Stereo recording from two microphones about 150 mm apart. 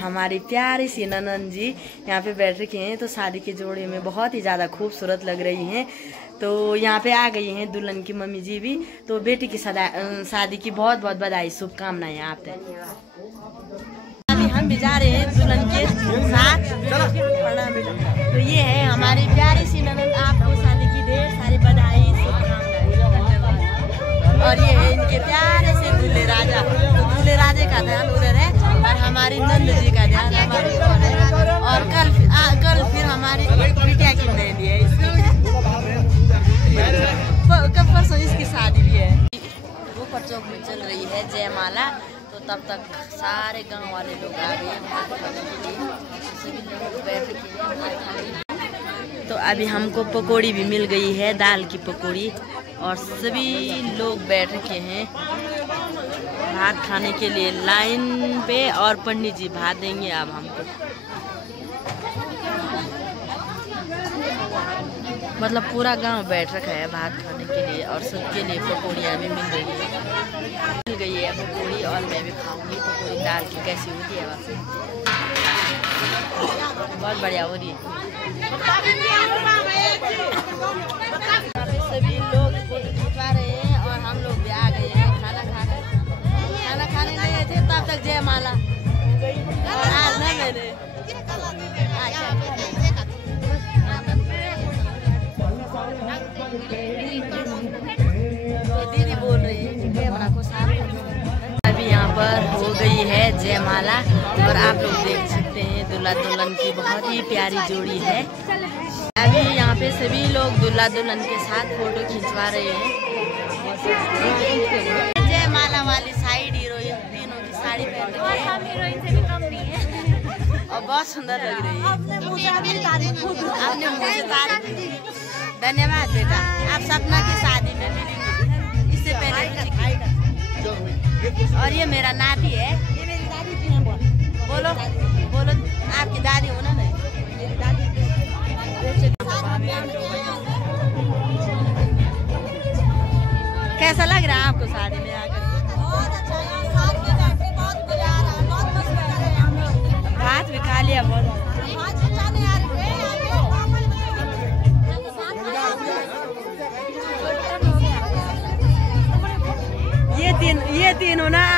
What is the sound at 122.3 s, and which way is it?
Speech, 50° right (ahead or behind).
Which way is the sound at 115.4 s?
5° right (ahead or behind).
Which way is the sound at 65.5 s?
5° right (ahead or behind).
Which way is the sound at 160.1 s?
10° right (ahead or behind).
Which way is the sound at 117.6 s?
10° right (ahead or behind).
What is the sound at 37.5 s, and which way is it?
Speech, 20° right (ahead or behind).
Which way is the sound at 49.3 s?
5° right (ahead or behind).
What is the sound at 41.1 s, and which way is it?
Speech, 25° right (ahead or behind).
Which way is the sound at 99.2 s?
15° left (ahead or behind).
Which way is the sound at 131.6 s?
20° right (ahead or behind).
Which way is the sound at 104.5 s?
Centre (ahead or behind).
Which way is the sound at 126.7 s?
20° right (ahead or behind).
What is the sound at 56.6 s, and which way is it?
Speech, centre (ahead or behind).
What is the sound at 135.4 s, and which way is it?
Speech, 20° right (ahead or behind).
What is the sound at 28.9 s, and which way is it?
Speech, 10° left (ahead or behind).